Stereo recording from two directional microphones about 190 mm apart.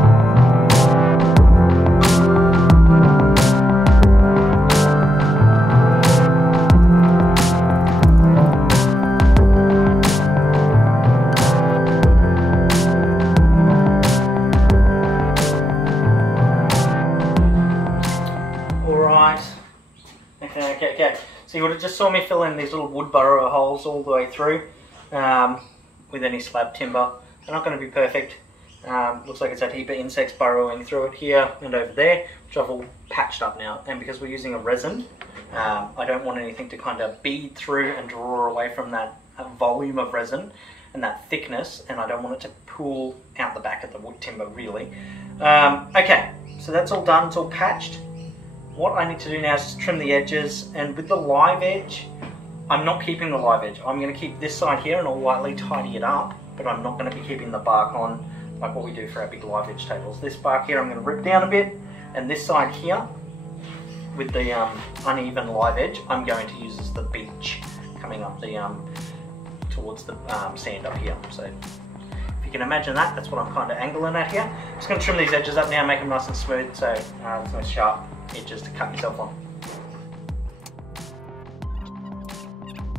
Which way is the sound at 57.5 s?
10° left (ahead or behind).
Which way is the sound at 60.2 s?
5° left (ahead or behind).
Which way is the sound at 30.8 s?
10° left (ahead or behind).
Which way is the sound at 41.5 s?
Centre (ahead or behind).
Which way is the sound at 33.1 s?
10° left (ahead or behind).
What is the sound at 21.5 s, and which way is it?
Speech, 15° left (ahead or behind).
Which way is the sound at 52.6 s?
10° left (ahead or behind).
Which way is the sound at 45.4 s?
Centre (ahead or behind).